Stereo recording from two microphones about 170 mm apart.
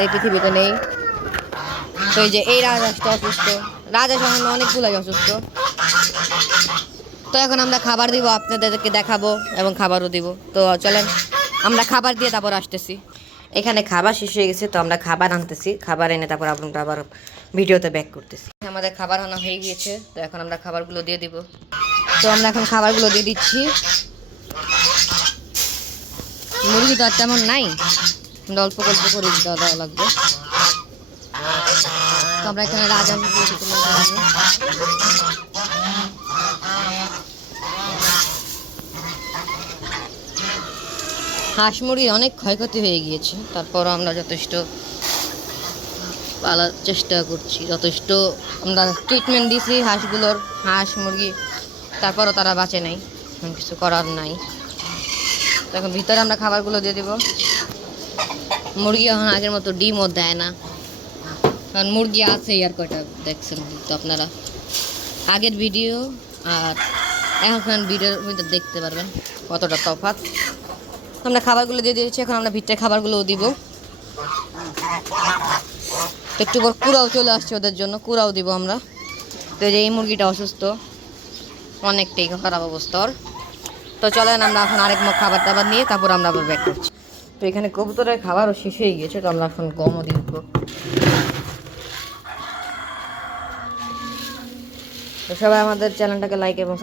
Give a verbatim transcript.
এই পৃথিবীতে নেই। তো এই যে এই রাজহাঁসটা অসুস্থ, রাজহাঁস এখন অনেকগুলাই অসুস্থ। তো এখন আমরা খাবার দিব, আপনাদেরকে দেখাবো এবং খাবারও দিব। তো চলেন আমরা খাবার দিয়ে তারপর আসতেছি। এখানে খাবার শেষ হয়ে গেছে, তো আমরা খাবার আনতেছি, খাবার এনে তারপর আপনারা আবার ভিডিওতে ব্যাক করতেছি। আমাদের খাবার আনা হয়ে গিয়েছে, তো এখন আমরা খাবারগুলো দিয়ে দিব। তো আমরা এখন খাবারগুলো দিয়ে দিচ্ছি। মুরগি তো আর তেমন নাই, আমরা অল্প অল্প করে দেওয়া দেওয়া লাগবে। তো আমরা এখানে রাজহাঁস দিয়ে দিতে হাঁস মুরগির অনেক ক্ষয়ক্ষতি হয়ে গিয়েছে, তারপর আমরা যথেষ্ট পালার চেষ্টা করছি, যথেষ্ট আমরা ট্রিটমেন্ট দিয়েছি হাঁসগুলোর, হাঁস মুরগি, তারপরও তারা বাঁচে নাই, কিছু করার নাই। তো এখন ভিতরে আমরা খাবারগুলো দিয়ে দিব। মুরগি এখন আগের মতো ডিমও দেয় না, কারণ মুরগি আছে আর কয়টা দেখছেন তো আপনারা আগের ভিডিও আর এখন ভিডিওর মধ্যে দেখতে পারবেন কতটা তফাৎ। আমরা খাবারগুলো দিয়ে দিয়েছি, এখন আমরা ভিতরে খাবারগুলোও দিব। একটু পর কুড়াও চলে আসছে ওদের জন্য, কুড়াও দিব আমরা। তো এই যে এই মুরগিটা অসুস্থ, অনেকটাই খারাপ অবস্থা ওর। তো চলেন আমরা এখন আরেক মুখ খাবার দাবার নিয়ে তারপর আমরা আবার ব্যাক করছি। তো এখানে কবুতরের খাবারও শেষ হয়ে গিয়েছে, তো আমরা এখন গমও দিব। তো সবাই আমাদের চ্যানেলটাকে লাইক এবং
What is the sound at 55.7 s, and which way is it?
Speech, 15° left (ahead or behind).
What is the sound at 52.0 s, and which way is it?
Speech, 35° left (ahead or behind).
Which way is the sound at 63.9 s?
50° left (ahead or behind).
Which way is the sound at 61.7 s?
45° left (ahead or behind).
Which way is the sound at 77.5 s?
25° left (ahead or behind).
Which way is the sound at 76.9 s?
15° left (ahead or behind).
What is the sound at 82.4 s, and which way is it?
Speech, 20° left (ahead or behind).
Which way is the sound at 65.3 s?
45° left (ahead or behind).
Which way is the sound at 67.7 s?
20° left (ahead or behind).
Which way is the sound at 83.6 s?
10° left (ahead or behind).